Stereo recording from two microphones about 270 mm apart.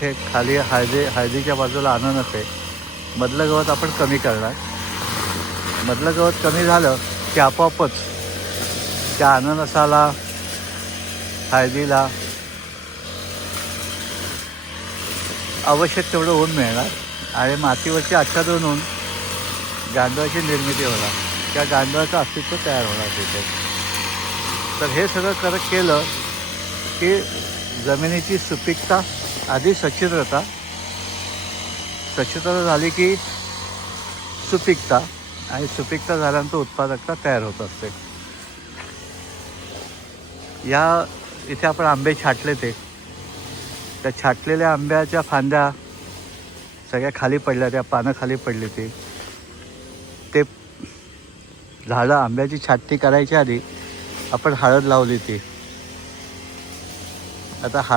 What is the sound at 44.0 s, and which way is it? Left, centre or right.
Speech, centre.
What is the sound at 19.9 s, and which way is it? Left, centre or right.
Speech, centre.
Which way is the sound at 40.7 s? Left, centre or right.
Centre.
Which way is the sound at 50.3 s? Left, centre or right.
Centre.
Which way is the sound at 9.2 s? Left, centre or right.
Centre.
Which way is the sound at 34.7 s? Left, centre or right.
Centre.